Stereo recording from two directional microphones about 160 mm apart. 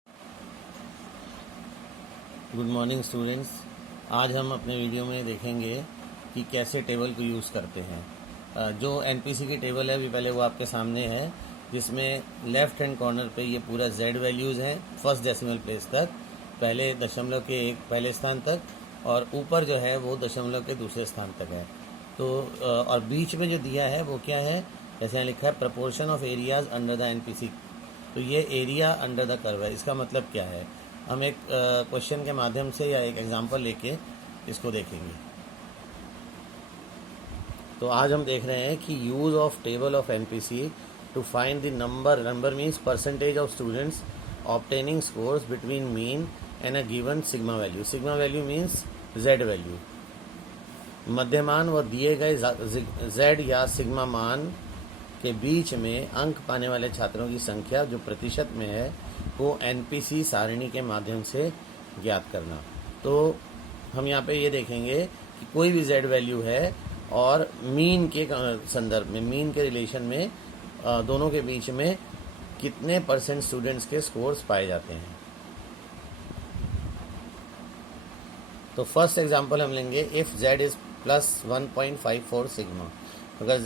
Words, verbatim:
Good morning students. आज हम अपने वीडियो में देखेंगे कि कैसे टेबल को यूज़ करते हैं। जो एनपीसी की टेबल है अभी पहले वो आपके सामने है, जिसमें लेफ्ट हैंड कॉर्नर पे ये पूरा जेड वैल्यूज़ हैं फर्स्ट डेसिमल प्लेस तक, पहले दशमलव के एक पहले स्थान तक, और ऊपर जो है वो दशमलव के दूसरे स्थान तक है। तो और बीच में जो दिया है वो क्या है, जैसे यहाँ लिखा है proportion of areas under the NPC. तो ये एरिया अंडर द कर्व है, इसका मतलब क्या है हम एक क्वेश्चन के माध्यम से या एक एग्जांपल लेके इसको देखेंगे। तो आज हम देख रहे हैं कि use of table of NPC to find the number number means percentage of students obtaining scores between mean and a given sigma value. Sigma value means Z value, मध्यमान व दिए गए जेड या सिग्मा मान के बीच में अंक पाने वाले छात्रों की संख्या जो प्रतिशत में है को एनपीसी सारणी के माध्यम से ज्ञात करना। तो हम यहाँ पे ये देखेंगे कि कोई भी जेड वैल्यू है और मीन के संदर्भ में, मीन के रिलेशन में दोनों के बीच में कितने परसेंट स्टूडेंट्स के स्कोर्स पाए जाते हैं। तो फर्स्ट एग्जांपल हम लेंगे, if Z is plus one point five four sigma. अगर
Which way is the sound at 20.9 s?
40° left (ahead or behind).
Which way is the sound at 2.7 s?
35° left (ahead or behind).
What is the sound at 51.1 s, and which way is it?
Speech, 30° left (ahead or behind).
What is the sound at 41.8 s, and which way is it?
Speech, 30° left (ahead or behind).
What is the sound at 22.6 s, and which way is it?
Speech, 40° left (ahead or behind).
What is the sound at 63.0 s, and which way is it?
Speech, 30° left (ahead or behind).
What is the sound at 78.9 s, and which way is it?
Speech, 30° left (ahead or behind).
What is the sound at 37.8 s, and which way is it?
Speech, 30° left (ahead or behind).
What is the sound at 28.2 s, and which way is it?
Speech, 40° left (ahead or behind).